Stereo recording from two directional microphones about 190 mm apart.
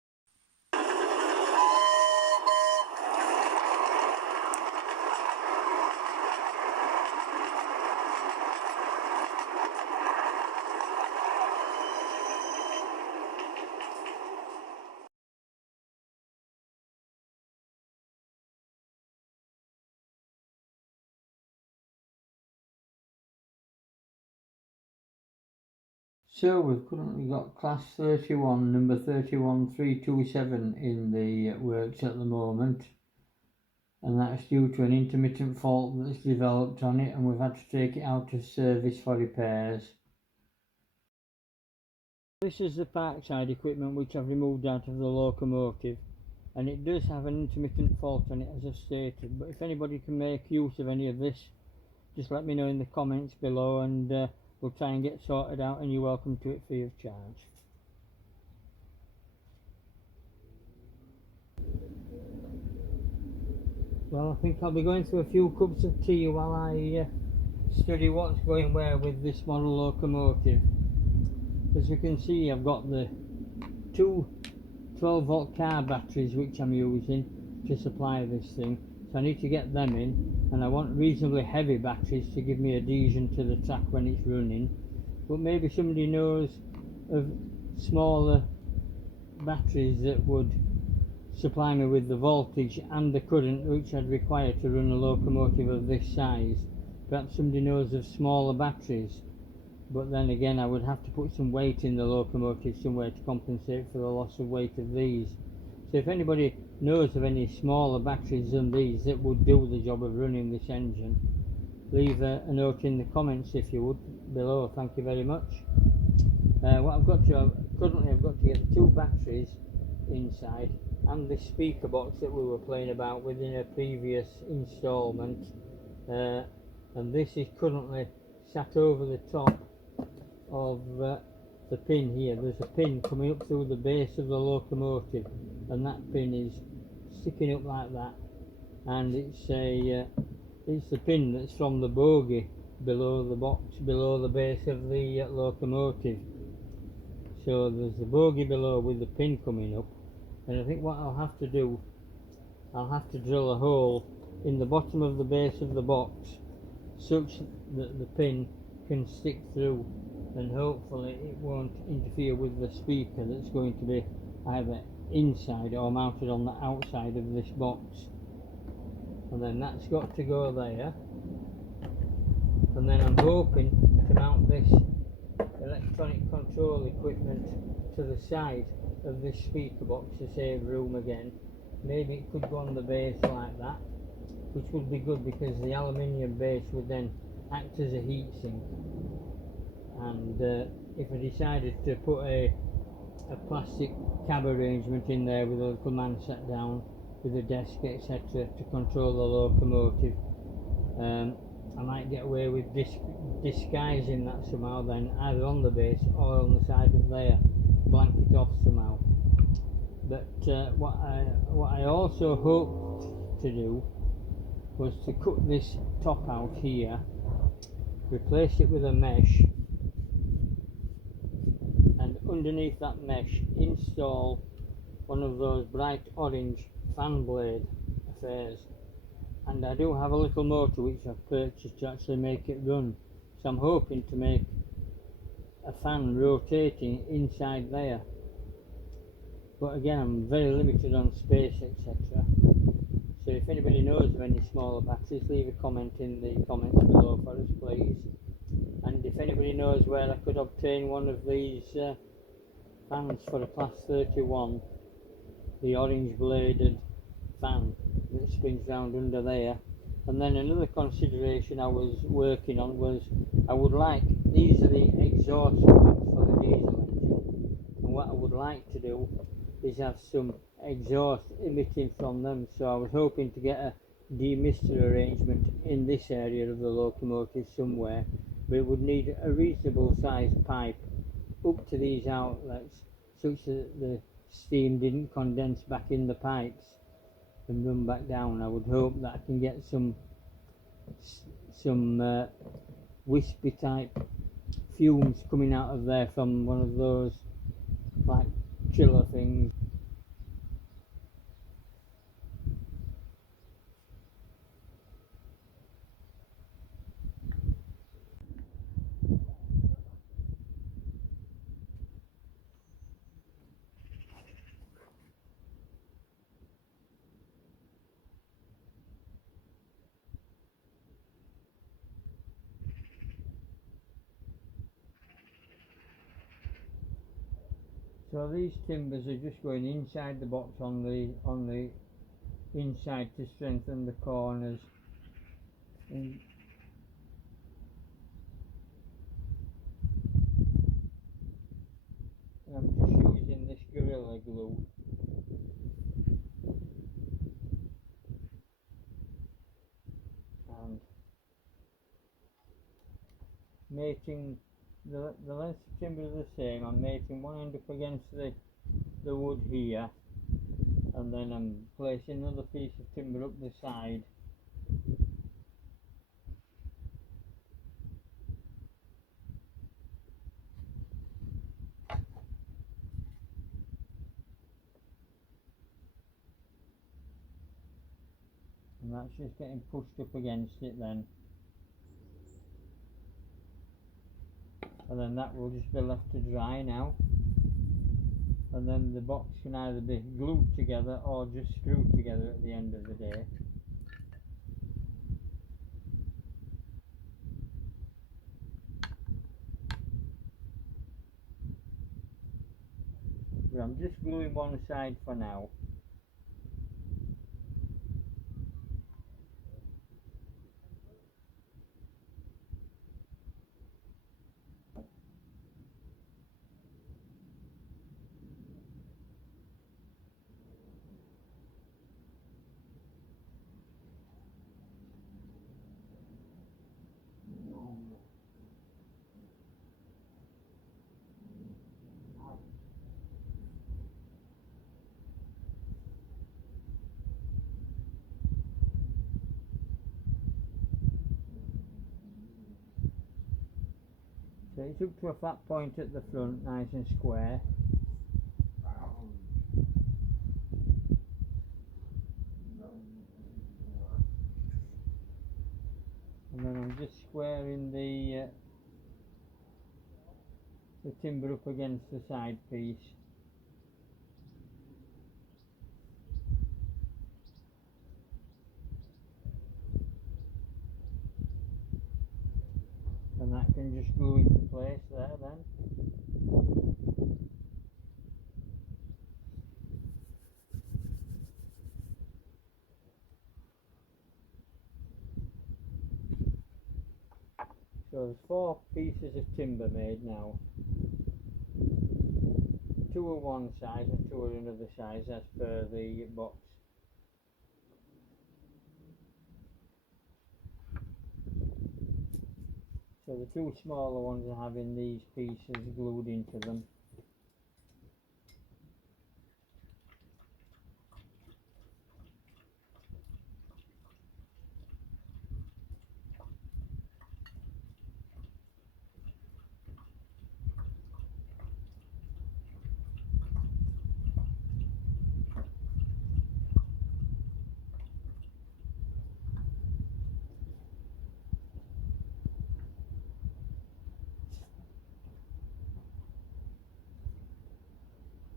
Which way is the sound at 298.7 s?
15° left (ahead or behind).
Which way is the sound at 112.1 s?
20° left (ahead or behind).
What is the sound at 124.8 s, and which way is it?
Speech, 20° left (ahead or behind).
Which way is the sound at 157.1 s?
25° left (ahead or behind).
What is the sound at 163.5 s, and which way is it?
Speech, 30° left (ahead or behind).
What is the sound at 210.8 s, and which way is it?
Speech, 20° left (ahead or behind).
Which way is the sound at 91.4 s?
20° left (ahead or behind).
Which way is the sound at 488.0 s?
10° left (ahead or behind).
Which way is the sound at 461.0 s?
10° left (ahead or behind).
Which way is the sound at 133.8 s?
25° left (ahead or behind).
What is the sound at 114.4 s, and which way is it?
Speech, 25° left (ahead or behind).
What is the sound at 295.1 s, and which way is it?
Speech, 15° left (ahead or behind).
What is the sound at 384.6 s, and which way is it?
Speech, 10° left (ahead or behind).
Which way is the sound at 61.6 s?
Centre (ahead or behind).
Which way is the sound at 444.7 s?
10° left (ahead or behind).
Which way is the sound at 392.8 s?
Centre (ahead or behind).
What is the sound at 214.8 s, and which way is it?
Speech, 25° left (ahead or behind).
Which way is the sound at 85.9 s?
20° left (ahead or behind).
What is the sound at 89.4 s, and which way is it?
Speech, 20° left (ahead or behind).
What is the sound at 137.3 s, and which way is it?
Speech, 20° left (ahead or behind).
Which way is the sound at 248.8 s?
25° left (ahead or behind).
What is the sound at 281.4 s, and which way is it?
Speech, 15° left (ahead or behind).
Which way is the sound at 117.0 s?
20° left (ahead or behind).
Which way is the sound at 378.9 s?
Centre (ahead or behind).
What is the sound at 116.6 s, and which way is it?
Speech, 25° left (ahead or behind).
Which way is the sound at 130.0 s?
20° left (ahead or behind).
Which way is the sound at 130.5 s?
30° left (ahead or behind).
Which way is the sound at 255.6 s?
25° left (ahead or behind).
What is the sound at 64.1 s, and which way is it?
Speech, 35° left (ahead or behind).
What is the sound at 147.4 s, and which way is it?
Speech, 25° left (ahead or behind).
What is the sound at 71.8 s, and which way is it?
Speech, 30° left (ahead or behind).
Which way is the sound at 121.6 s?
20° left (ahead or behind).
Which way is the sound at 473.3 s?
10° left (ahead or behind).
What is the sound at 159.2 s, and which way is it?
Speech, 20° left (ahead or behind).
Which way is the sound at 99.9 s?
25° left (ahead or behind).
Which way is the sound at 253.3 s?
25° left (ahead or behind).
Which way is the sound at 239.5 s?
25° left (ahead or behind).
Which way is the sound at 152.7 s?
25° left (ahead or behind).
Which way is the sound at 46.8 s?
25° left (ahead or behind).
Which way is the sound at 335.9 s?
10° left (ahead or behind).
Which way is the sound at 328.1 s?
15° left (ahead or behind).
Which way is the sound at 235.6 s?
25° left (ahead or behind).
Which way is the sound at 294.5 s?
15° left (ahead or behind).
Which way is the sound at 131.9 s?
20° left (ahead or behind).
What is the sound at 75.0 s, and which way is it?
Speech, 20° left (ahead or behind).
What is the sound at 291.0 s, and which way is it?
Speech, 15° left (ahead or behind).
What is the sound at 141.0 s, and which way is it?
Speech, 25° left (ahead or behind).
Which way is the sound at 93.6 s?
20° left (ahead or behind).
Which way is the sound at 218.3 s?
20° left (ahead or behind).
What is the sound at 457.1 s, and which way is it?
Speech, 10° left (ahead or behind).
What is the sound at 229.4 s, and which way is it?
Speech, 20° left (ahead or behind).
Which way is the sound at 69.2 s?
25° left (ahead or behind).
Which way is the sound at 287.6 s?
15° left (ahead or behind).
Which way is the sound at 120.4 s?
25° left (ahead or behind).